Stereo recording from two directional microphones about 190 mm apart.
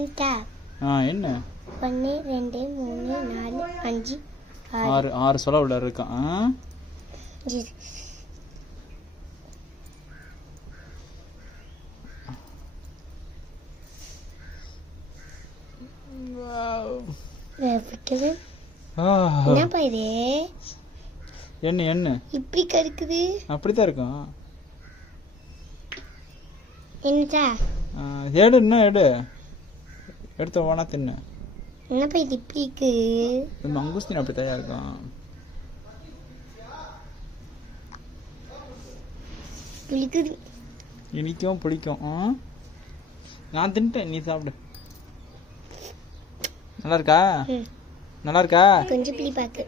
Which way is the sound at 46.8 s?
20° left (ahead or behind).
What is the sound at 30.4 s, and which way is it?
Speech, 30° left (ahead or behind).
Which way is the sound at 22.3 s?
40° right (ahead or behind).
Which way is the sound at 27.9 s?
30° left (ahead or behind).